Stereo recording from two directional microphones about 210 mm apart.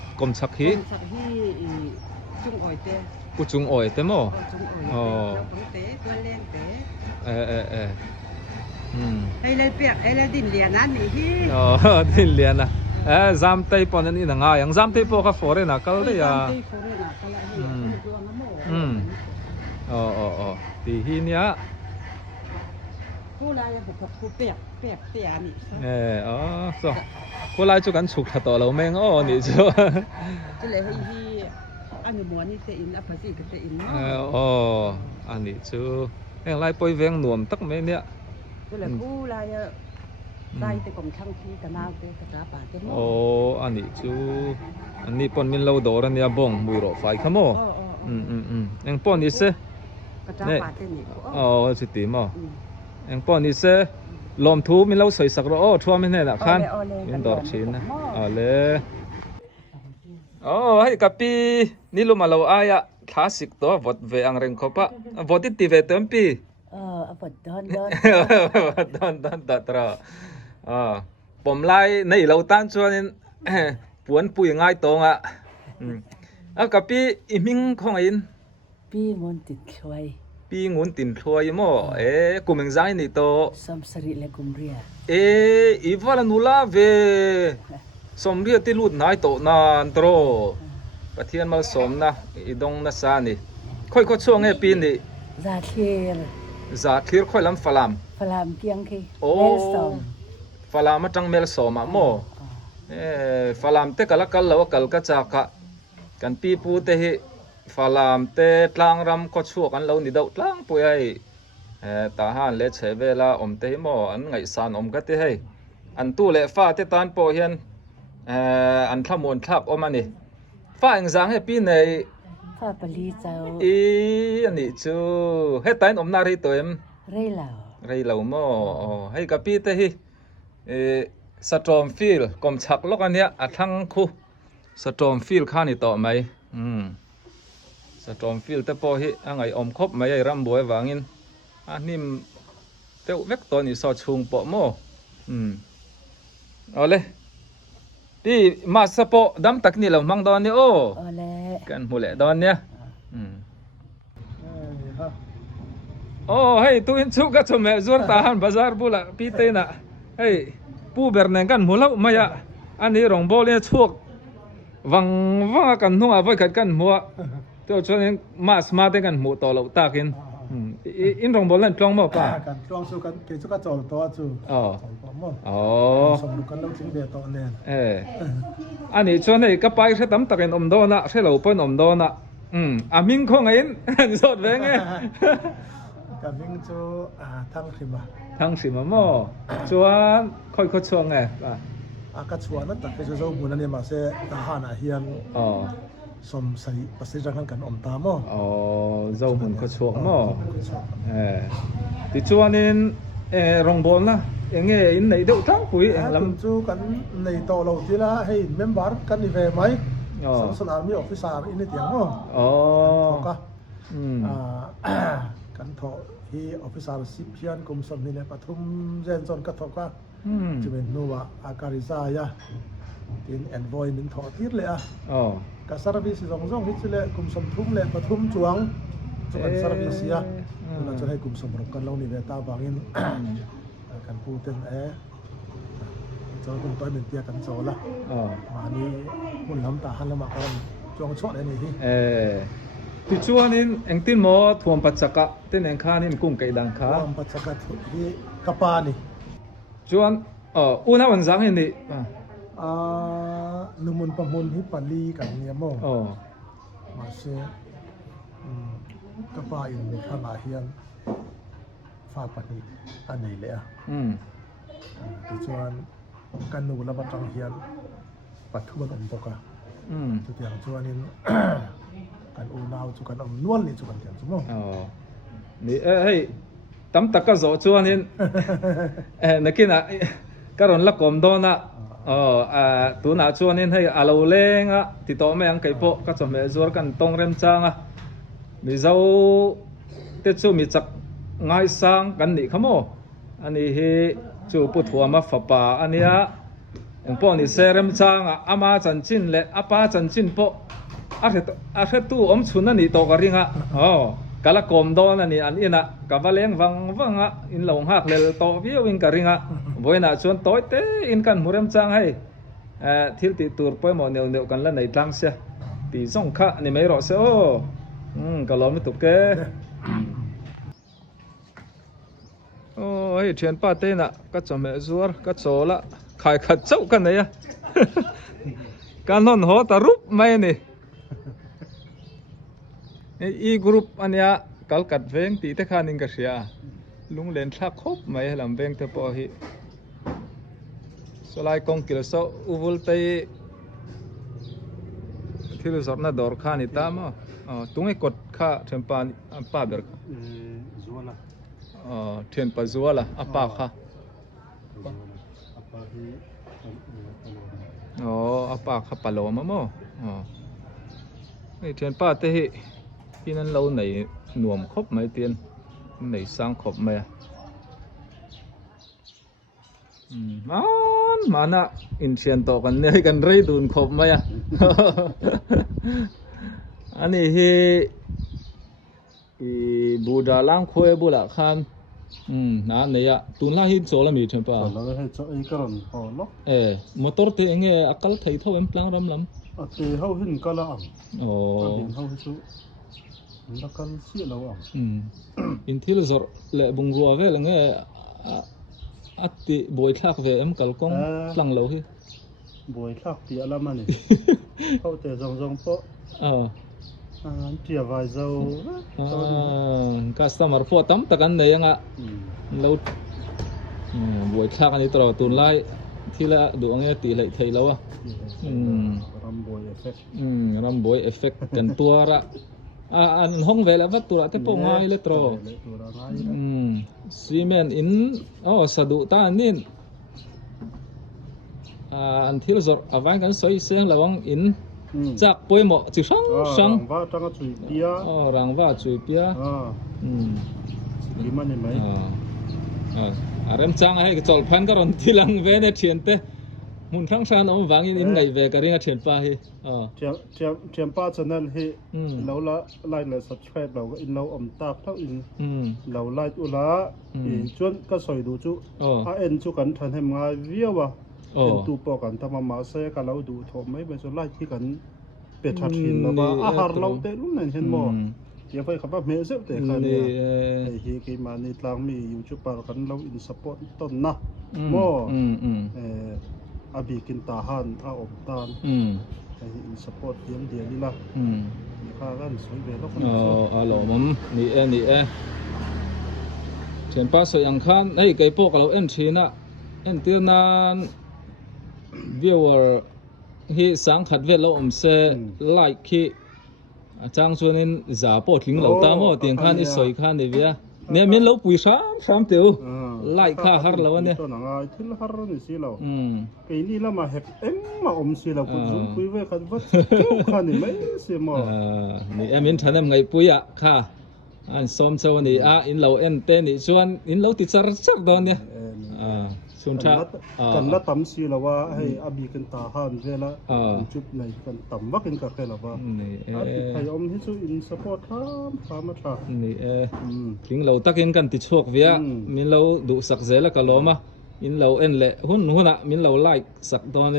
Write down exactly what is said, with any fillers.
꼼착히? 꼼착히 chung ỏi tê. Của chung ỏi tê mò? Ờ. Ê ê ê. Ai lên bẹt, ai lên đỉnh liền ăn đi. Ờ, đỉnh liền à. Ê, giam tây bọn anh đi là ngay, ang giam tây po ka phore na kal đấy à. Ừ. Ờ ờ ờ. Thì hi nhá. Cô lại là một cô bẹt, bẹt bẹt nị. Ê, ờ, sao? Cô lại cho cắn chụp thật to lâu men ô nị chứ. Chứ lại hơi hi anh muốn đi xe in, áp phải gì cái xe in. Ờ, anh nị chứ. Em lại bôi veng nuông tắc mấy nè. Chứ lại cô lại đây thì cũng thăng khí cái nào cái cái cá bả cái mỏ. Ồ, anh nị chứ. Anh nị bọn mình lâu đó anh nị bông mùi rộ phải không mỏ? Ừ ừ ừ. Em bọn đi xe. Cái cá bả cái nị. Ờ, chỉ tí mà. Em bọn đi xe. Lom thu mình lâu sợi sặc rồi. Ô, chua mình này là khăn. Mình đọt chín nè. Ờ lê. Ồ, hay cà pi. Ní lúc mà lâu ai ạ. Classic đó, vọt về ăn rừng khóc á. Vọt ít tì về tớm pi. Ờ, vọt đơn đơn. Vọt đơn đơn đơn đơn. Ờ, bồm lai này lâu tan cho nên buồn bùi ngay tông ạ. À, cà pi mình không in. Pi muốn tịt khoai. Pi muốn tịt khoai mò. Ê, cùng mình giải này to. Som sari le cùng ria. Ê, iva là nula về. Som ria tì lụt nai to na antro. Bà thiên mal som na, idong na sa ni. Khoi có chuông nghe pin ni. Dạ khir. Dạ khir khoi lam phalam. Phalam kiang khi. Oh. Phalam atang mel som à mo. Eh, phalam te kala kal lawa kal ka cha ka. Kan pi pu te hi phalam te tlang ram ko chu kan lo ni dau tlang pu ai. Eh, ta han le che vela om te hi mo an ngai san om ka te hei. An tu le fa te tan po hian eh an thamon thak om ani. Fa anh giang hay pin này fa pali chao ý anh đi chú hết tay ông nari tụi em rây lẩu rây lẩu mò hay cà pi thế hi storm field cầm chặt lóc anh nhá à thăng khu storm field khan đi tọ mày storm field te po hi anh ấy om khop mày ram buổi vàng in anh nim teo vec to ni so chung po mò ở đây đi mà sapo đam tắc ni lâu mang đòn đi ô cần mua lẻ đòn nhá ô hey tu in chú cái chỗ mẹ zuar tahan bazar bula pite na hey pu berneng kan mua lâu mày à anh ấy rong bol lên chuộc văng văng kan nung à với cái kan mua tôi cho nên mà smart kan mua to lâu ta kin in rong bol lên trong mà pa kan trong số kan cái số cái chỗ to chú ờ ờ xong kan lâu chính về to nè eh anh ấy cho nên cái bài sẽ tắm tắc in om đo na sẽ lâu pon om đo na um à mình không ấy anh sốt về nghe cái mình cho à thăng xìm à thăng xìm à mò cho khơi khơi chuông nghe à cái chuông nó tắc cái số số buồn anh mà sẽ ta han à hiền ờ som sai pasai jangan kan om ta mo oh zau mun ko chuak mo eh ti chuanin eh rongbol na enge in nei deuh tlang pui lam chu kan nei to lo ti la hei member kan ni ve mai som son army officer in tiang mo oh ka à kan tho hi officer sipian kum som ni le pathum jen chon ka tho ka chu men nuwa akariza ya tin envoy min tho tir le a oh ka service zong zong hi chile kum som thum le pathum chuang chuan service ya na chon hai kum som rok kan lo ni ve ta wangin kan pu ten e cho kum toy min tia kan cho la ma ni mun lam ta han lama kan chuang chot ani hi e ti chuan in engtin mo thuam pachaka ten eng khan in kum kai dang kha thuam pachaka hi kapa ni chuan ờ una wan zang hin ni à numun pamun hi pali kan ni mo oh ma se kapa in ni khana hian fa pani anei le a um ti chuan kan nu la batang hian pathum om boka um tu tiang chuan in kan u nau chu kan om nual ni chu kan tiang chu mo oh ni hey tam tak ka zo chuan in eh nakina karon la kom do na oh a tu na chuan in hei alo lenga ti to me ang kai po ka chome zur kan tong rem changa mi zo te chu mi chak ngai sang kan ni khamo ani hi chu pu thuama fapa ania eng po ni serem changa ama chan chin le apa chan chin po a he a he tu om chuna ni to ka ringa oh kala kom do na ni an ina ka valeng wang wanga in long hak lel to viu in ka ringa boina chuan toy te in kan murem chang hai eh thil ti tur poi mo neu neu kan la nei tlang sia ti song kha ni mai ro se o um ka lo mi tu ke oh hei thian pa te na ka chome zuar ka chola khai khat chau kan nei a kan hon ho ta rup mai ni e group ania kalkat veng ti te khanin ka sia lung len thak khop mai lam veng te po hi solai kong kil so uvul te thil zorna dor khani ta ma tungai kot kha thempan pa ber zuala ờ thiền pa zuala apa kha apa hi oh apa kha paloma mo oh ei thian pa te hi kinan lâu này nuông khóc mấy tiền này sang khóc mấy man mana in chen to kan ne kan rei dun khop mai a ani hi i buda lang khoi bula khan um na ne ya tun la hi chola mi chen pa la he cho ai karon ho lo eh motor te nge akal thai tho em plang ram lam a te ho hin kala am oh ho su la kal si lo am um in thil zor le bung ruwa ve la nge ati boy thak ve em kal kong tlang lo hi boy thak ti ala mani ho te zong zong po ờ an tia vai zo customer po tam takan ne yang a lo boy thak ani tro tun lai thila du ange ti lai thei lo a ram boy effect um ram boy effect kan tuara an hong ve la vat tura te po ngai le tro um cement in oh sadu ta nin an thil zor awang kan soi seng lawang in chak poi mo chi sang sang wa tanga chui pia oh rangwa chui pia um li man ni mai ah arem chang ai chol phan ka ron thilang ve ne thian te mun thang san om wangin in ngai ve ka ringa thian pa hi ờ thiam thiam thiam pa channel hi lo la like le subscribe lo in lo om tak thau in lo like ula in chuan ka soi du chu a en chu kan than hem ngai viawa en tu po kan tama ma se ka lo du tho mai be chu like thi kan pe that hin lo ba a har lo te lum nen hen mo ya phai khapa me se te khan ni hi ki mani tlang mi youtube par kan lo in support ton na mo eh abi kin tahan a om tan ai in support diam dia ni la um ni kha gan soi ve lo oh alo mam ni e ni e chen pa so yang khan ei kai po ka lo en thina en tir nan viewer hi sang khat ve lo om se like ki chang chuanin za po thling lo ta mo tiang khan i soi khan ni via ne min lo pui sam sam teu like kha har lo ne to na ngai thil har ni si lo um ke ni la ma hek em ma om si lo ku zum pui ve khat vat khan ni mai si mo ni emin thanam ngai pui a kha an som cho ni a in lo en te ni chuan in lo ti char chak don ne a sun tha kan la tam si lo wa hei abi kan ta han vela chup nei kan tam wa kin ka khela wa ni e thai om hi chu in support tham tham tha ni e thing lo takin kan ti chok via min lo du sak zela ka loma in lo en le hun huna min lo like sak don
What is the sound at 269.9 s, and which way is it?
A man's voice, 10° left (ahead or behind).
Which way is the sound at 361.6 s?
Centre (ahead or behind).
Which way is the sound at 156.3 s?
5° left (ahead or behind).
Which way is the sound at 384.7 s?
5° left (ahead or behind).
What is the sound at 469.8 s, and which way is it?
Speech, 30° left (ahead or behind).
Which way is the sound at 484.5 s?
30° left (ahead or behind).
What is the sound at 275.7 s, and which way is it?
A man's voice, 10° left (ahead or behind).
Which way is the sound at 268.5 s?
10° left (ahead or behind).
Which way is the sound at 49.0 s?
5° left (ahead or behind).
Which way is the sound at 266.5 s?
5° left (ahead or behind).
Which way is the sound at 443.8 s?
30° left (ahead or behind).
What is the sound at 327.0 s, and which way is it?
A man's voice, 5° left (ahead or behind).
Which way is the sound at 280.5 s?
10° left (ahead or behind).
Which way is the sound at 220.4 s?
15° left (ahead or behind).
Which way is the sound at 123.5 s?
5° right (ahead or behind).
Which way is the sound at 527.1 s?
10° left (ahead or behind).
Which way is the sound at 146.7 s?
5° right (ahead or behind).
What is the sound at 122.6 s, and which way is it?
Speech, 25° left (ahead or behind).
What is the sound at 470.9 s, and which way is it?
Speech, centre (ahead or behind).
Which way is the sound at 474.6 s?
35° left (ahead or behind).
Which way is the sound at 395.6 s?
30° left (ahead or behind).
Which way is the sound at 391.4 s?
60° left (ahead or behind).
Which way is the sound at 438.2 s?
25° left (ahead or behind).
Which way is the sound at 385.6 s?
30° left (ahead or behind).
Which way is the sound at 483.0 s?
70° left (ahead or behind).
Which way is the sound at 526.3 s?
30° left (ahead or behind).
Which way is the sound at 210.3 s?
15° left (ahead or behind).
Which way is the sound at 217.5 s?
5° left (ahead or behind).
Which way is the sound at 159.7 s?
5° left (ahead or behind).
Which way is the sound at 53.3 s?
10° left (ahead or behind).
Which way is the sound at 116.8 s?
Centre (ahead or behind).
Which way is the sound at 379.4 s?
15° left (ahead or behind).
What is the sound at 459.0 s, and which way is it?
Speech, 5° left (ahead or behind).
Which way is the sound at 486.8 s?
25° left (ahead or behind).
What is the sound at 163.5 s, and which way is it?
A man's voice, 10° left (ahead or behind).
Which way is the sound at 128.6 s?
20° left (ahead or behind).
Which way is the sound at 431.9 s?
25° left (ahead or behind).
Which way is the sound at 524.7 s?
10° left (ahead or behind).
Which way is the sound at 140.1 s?
Centre (ahead or behind).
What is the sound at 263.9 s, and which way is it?
A man's voice, 10° left (ahead or behind).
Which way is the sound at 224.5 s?
Centre (ahead or behind).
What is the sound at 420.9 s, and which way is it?
Speech, 25° left (ahead or behind).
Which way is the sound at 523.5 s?
30° left (ahead or behind).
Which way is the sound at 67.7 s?
Centre (ahead or behind).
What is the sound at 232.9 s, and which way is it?
Speech, 5° left (ahead or behind).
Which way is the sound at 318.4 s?
10° left (ahead or behind).